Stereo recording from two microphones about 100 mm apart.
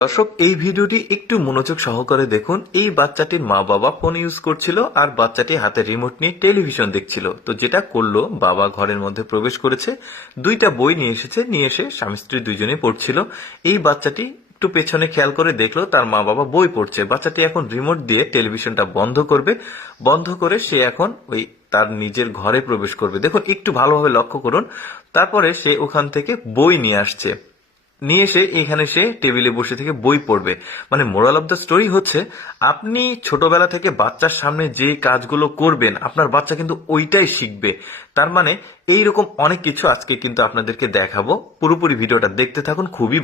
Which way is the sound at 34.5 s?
20° left (ahead or behind).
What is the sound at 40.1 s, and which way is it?
Speech, 35° left (ahead or behind).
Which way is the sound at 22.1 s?
25° left (ahead or behind).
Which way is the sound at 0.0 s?
35° left (ahead or behind).